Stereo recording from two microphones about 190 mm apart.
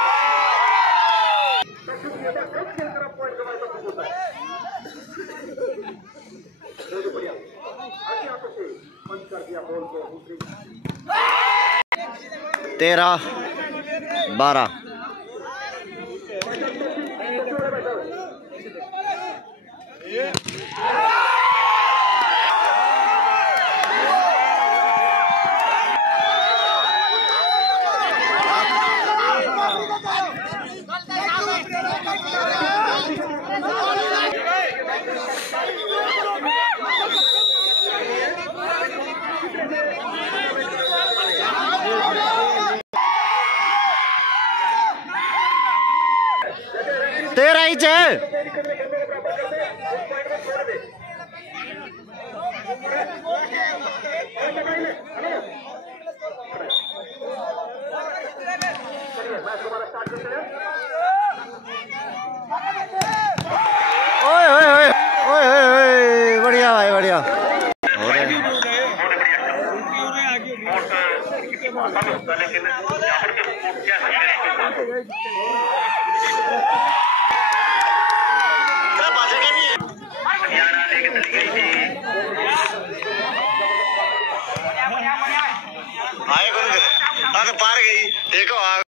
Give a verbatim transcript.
तेरह बारह तेरह इंच है। ओए ओए ओए ओए ओए बढ़िया भाई बढ़िया। आए कौन करे? पार गई देखो।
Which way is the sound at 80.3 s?
50° left (ahead or behind).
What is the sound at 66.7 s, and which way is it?
Speech, 10° right (ahead or behind).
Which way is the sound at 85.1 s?
50° left (ahead or behind).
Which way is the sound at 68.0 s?
10° right (ahead or behind).